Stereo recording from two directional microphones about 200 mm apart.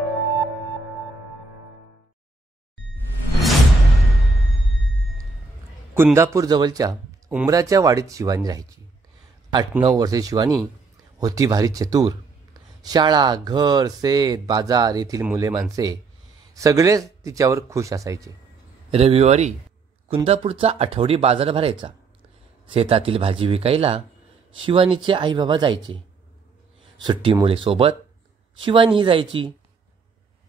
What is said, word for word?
कुंदापूर जवळच्या उमराच्या वाडीत शिवानी राहायची. आठ नऊ वर्षे शिवानी होती भारी चतुर. शाळा, घर, शेत, बाजार येथील मुले माणसे सगळेच तिच्यावर खुश असायचे. रविवारी कुंदापूरचा आठवडी बाजार भरायचा. शेतातील भाजी विकायला शिवानीचे आई बाबा जायचे. सुट्टीमुळे सोबत शिवानीही जायची.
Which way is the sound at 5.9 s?
10° right (ahead or behind).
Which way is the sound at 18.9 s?
30° right (ahead or behind).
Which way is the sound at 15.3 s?
15° right (ahead or behind).